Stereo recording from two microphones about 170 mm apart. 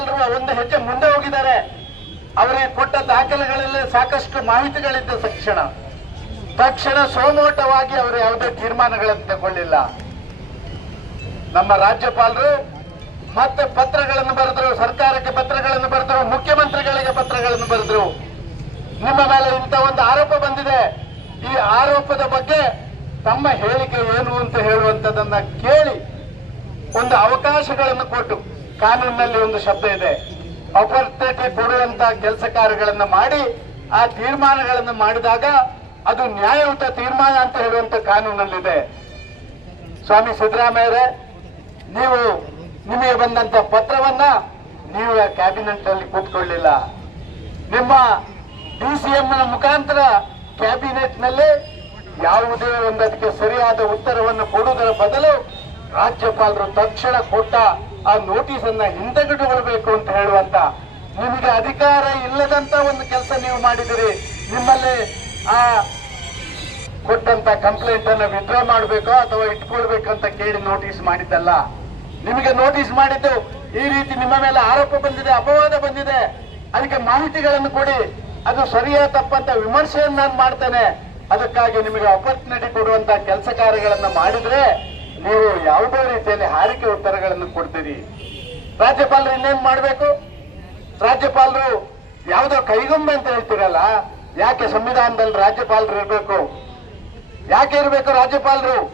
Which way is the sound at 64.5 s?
20° right (ahead or behind).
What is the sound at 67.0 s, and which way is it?
A man's voice, 15° right (ahead or behind).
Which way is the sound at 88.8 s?
25° right (ahead or behind).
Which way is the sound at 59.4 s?
15° right (ahead or behind).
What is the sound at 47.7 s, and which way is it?
A man's voice, 15° right (ahead or behind).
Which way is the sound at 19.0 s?
25° right (ahead or behind).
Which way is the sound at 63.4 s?
70° left (ahead or behind).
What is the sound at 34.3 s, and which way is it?
A man's voice, 20° right (ahead or behind).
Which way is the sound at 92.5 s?
20° right (ahead or behind).